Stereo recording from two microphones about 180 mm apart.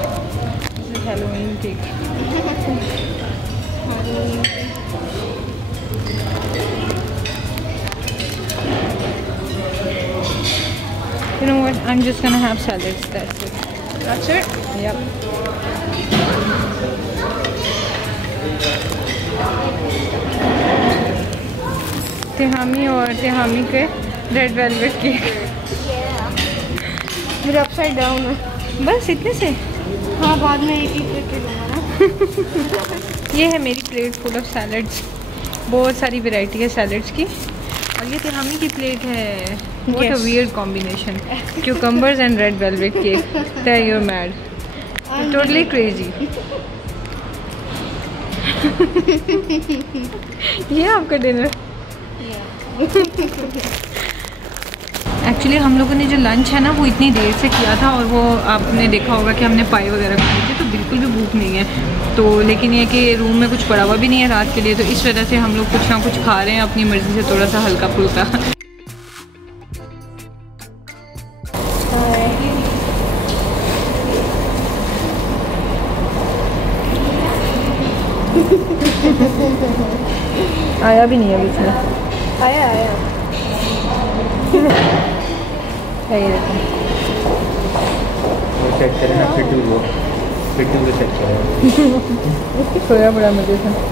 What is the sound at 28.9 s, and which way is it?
Speech, centre (ahead or behind).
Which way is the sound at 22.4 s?
15° right (ahead or behind).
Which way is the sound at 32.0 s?
Centre (ahead or behind).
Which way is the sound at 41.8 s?
15° left (ahead or behind).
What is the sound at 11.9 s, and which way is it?
Speech, 5° left (ahead or behind).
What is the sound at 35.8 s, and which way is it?
Speech, centre (ahead or behind).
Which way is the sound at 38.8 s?
5° left (ahead or behind).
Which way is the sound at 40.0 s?
65° left (ahead or behind).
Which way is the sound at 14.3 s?
80° right.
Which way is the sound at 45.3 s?
15° left (ahead or behind).